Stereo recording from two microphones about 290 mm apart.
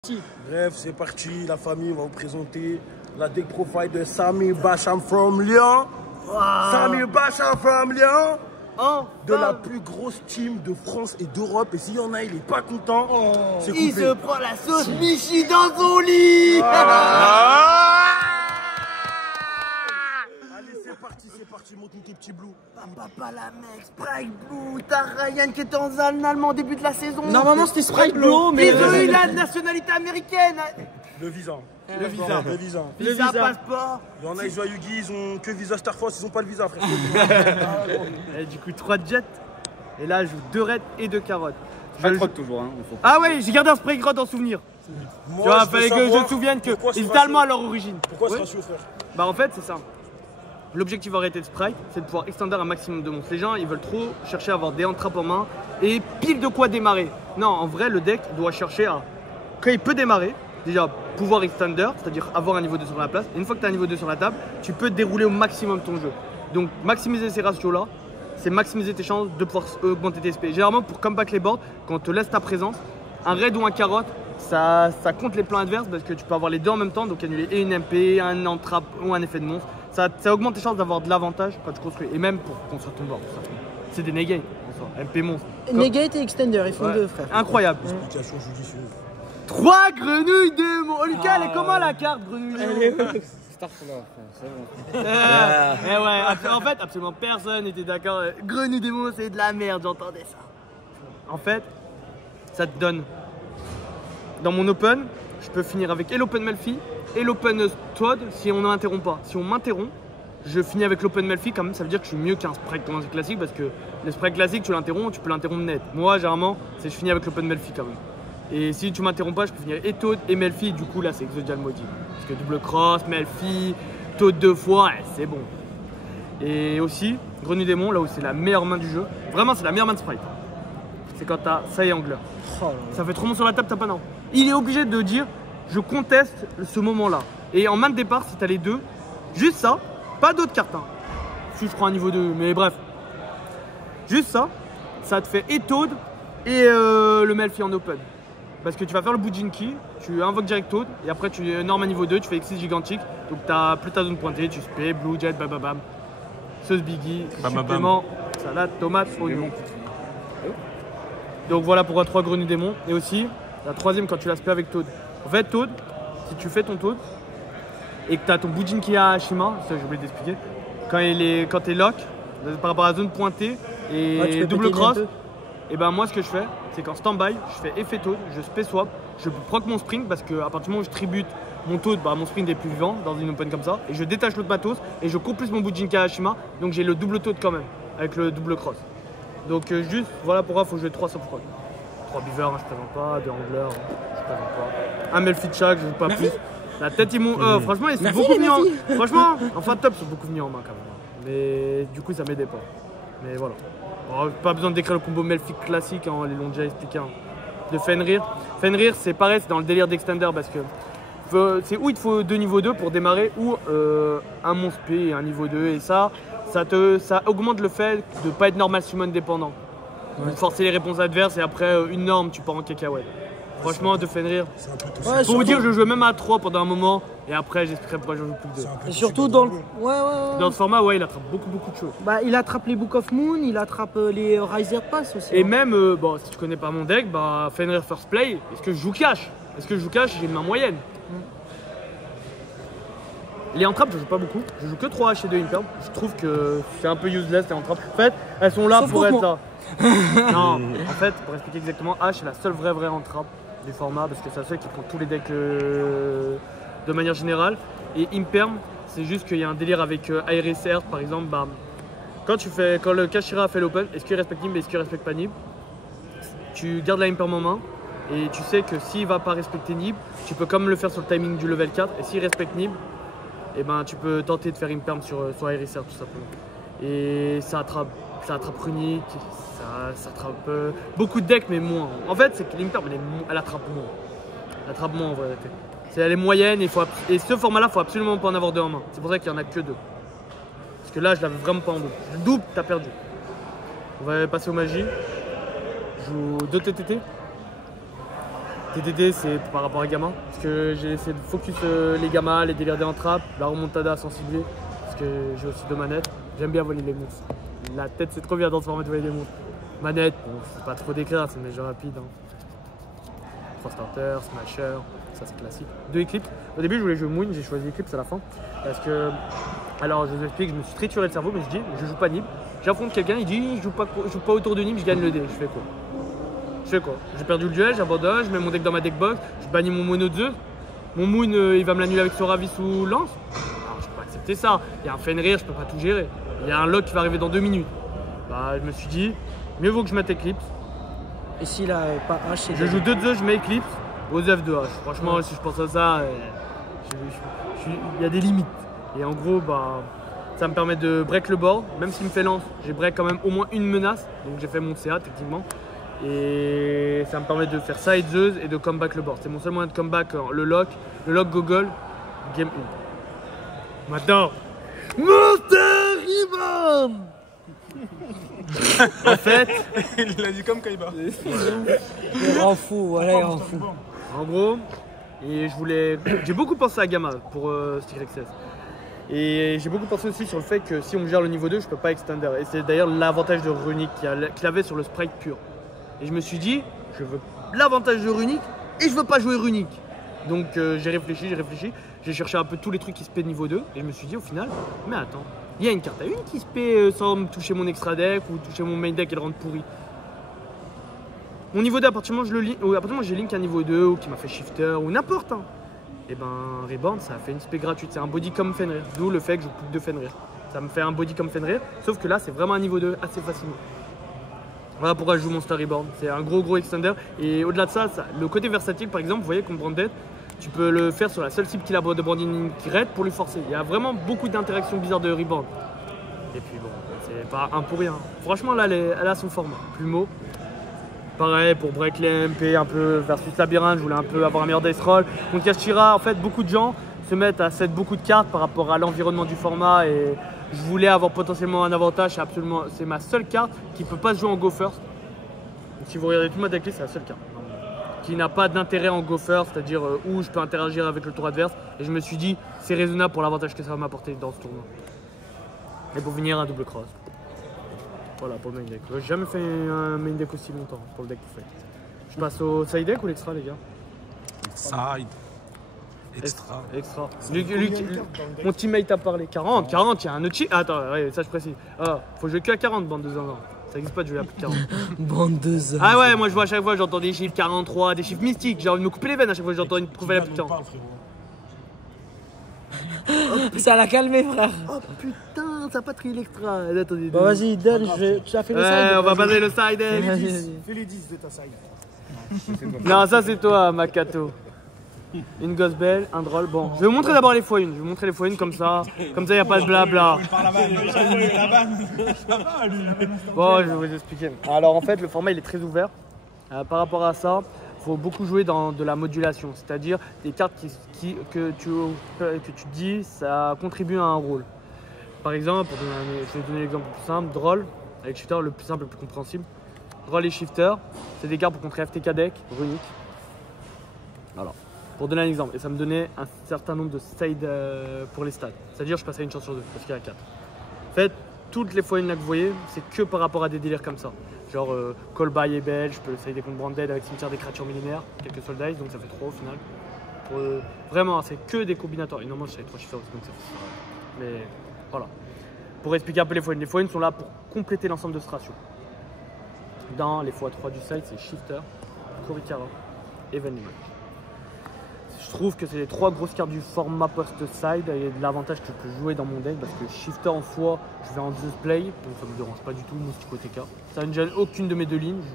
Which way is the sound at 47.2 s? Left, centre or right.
Centre.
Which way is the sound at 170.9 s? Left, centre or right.
Centre.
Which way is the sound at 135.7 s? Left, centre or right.
Centre.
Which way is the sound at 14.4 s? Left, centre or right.
Centre.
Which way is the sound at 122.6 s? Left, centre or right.
Centre.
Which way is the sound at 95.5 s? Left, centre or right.
Right.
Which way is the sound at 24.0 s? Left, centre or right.
Centre.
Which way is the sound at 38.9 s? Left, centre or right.
Centre.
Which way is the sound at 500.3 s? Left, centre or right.
Left.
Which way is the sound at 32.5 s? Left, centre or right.
Centre.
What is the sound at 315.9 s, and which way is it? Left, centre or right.
A man's voice, centre.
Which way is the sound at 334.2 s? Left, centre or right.
Centre.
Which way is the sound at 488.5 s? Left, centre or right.
Centre.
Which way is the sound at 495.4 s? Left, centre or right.
Centre.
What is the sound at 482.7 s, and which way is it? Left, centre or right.
Gasp, right.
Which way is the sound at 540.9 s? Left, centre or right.
Centre.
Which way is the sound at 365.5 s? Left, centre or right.
Centre.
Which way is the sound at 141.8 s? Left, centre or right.
Centre.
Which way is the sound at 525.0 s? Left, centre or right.
Centre.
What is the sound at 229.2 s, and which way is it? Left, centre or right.
Speech, centre.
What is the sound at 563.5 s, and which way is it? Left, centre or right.
A man's voice, centre.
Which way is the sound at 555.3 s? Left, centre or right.
Centre.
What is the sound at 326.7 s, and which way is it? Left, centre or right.
A man's voice, centre.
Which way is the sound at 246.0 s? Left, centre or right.
Centre.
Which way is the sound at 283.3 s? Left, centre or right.
Centre.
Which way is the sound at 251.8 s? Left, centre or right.
Centre.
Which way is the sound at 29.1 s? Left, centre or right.
Centre.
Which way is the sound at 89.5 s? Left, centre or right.
Centre.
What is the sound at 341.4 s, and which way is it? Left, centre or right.
Speech, centre.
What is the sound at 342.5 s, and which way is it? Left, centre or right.
Speech, centre.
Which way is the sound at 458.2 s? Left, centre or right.
Centre.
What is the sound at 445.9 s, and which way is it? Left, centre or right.
Speech, centre.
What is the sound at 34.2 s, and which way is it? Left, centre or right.
A man's voice, centre.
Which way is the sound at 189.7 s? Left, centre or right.
Centre.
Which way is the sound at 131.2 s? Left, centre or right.
Centre.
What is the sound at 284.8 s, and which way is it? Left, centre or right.
Speech, centre.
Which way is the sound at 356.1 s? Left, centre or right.
Centre.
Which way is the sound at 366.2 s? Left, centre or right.
Centre.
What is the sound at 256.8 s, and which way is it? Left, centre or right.
Speech, centre.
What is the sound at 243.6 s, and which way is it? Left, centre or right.
Speech, centre.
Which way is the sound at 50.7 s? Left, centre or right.
Centre.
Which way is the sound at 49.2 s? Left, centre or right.
Centre.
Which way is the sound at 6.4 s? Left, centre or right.
Centre.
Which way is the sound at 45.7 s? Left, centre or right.
Centre.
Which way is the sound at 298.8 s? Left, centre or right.
Centre.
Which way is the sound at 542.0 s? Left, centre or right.
Centre.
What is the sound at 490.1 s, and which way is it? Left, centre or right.
Speech, centre.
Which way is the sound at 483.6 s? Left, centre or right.
Right.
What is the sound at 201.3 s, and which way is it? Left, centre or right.
A man's voice, centre.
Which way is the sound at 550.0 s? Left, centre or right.
Centre.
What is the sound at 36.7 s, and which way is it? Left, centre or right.
Speech, right.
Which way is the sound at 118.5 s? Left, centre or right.
Centre.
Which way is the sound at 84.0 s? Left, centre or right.
Centre.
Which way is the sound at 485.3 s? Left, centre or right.
Centre.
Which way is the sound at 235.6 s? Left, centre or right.
Centre.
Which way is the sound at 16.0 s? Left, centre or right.
Centre.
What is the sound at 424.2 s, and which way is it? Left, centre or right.
Speech, centre.